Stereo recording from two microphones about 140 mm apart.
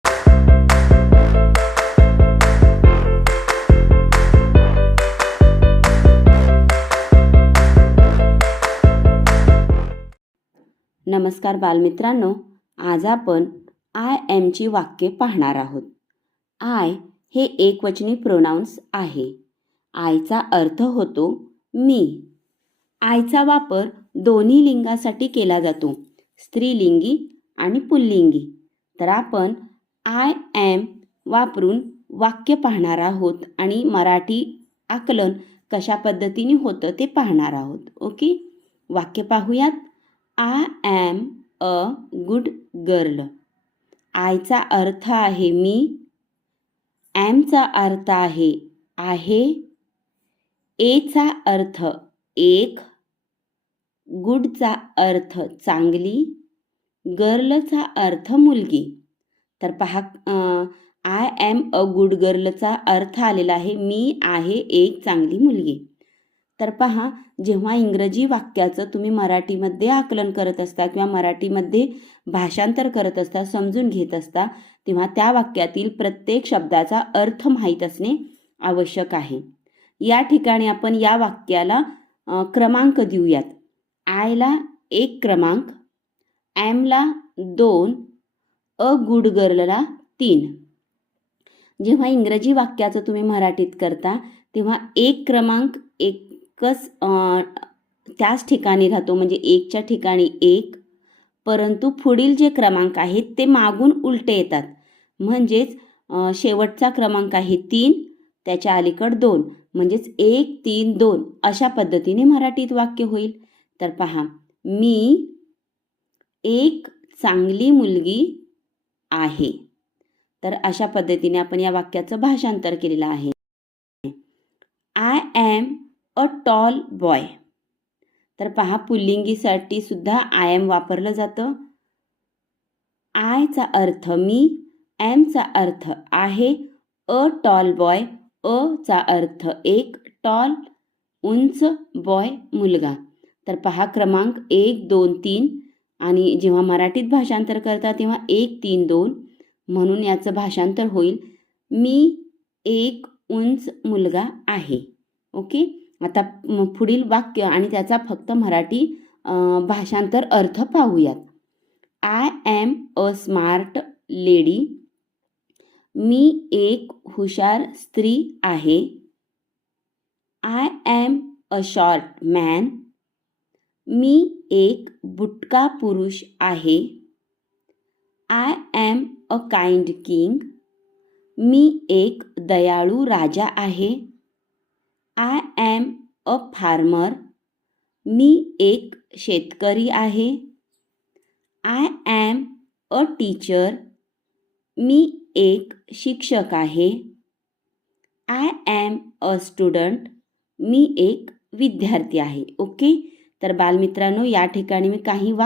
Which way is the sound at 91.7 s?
40° left (ahead or behind).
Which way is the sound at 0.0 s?
Centre (ahead or behind).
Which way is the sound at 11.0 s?
35° left (ahead or behind).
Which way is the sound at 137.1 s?
35° left (ahead or behind).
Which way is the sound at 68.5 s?
35° left (ahead or behind).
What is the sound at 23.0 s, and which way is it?
A woman's voice, 50° left (ahead or behind).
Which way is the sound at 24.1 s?
25° left (ahead or behind).